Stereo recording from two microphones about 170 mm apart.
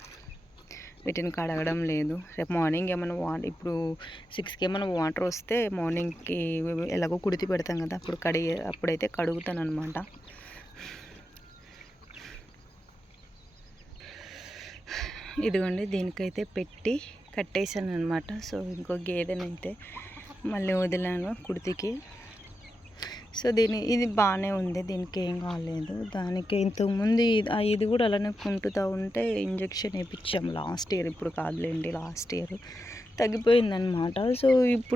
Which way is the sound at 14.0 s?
Centre (ahead or behind).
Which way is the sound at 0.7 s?
15° left (ahead or behind).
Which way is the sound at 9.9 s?
10° left (ahead or behind).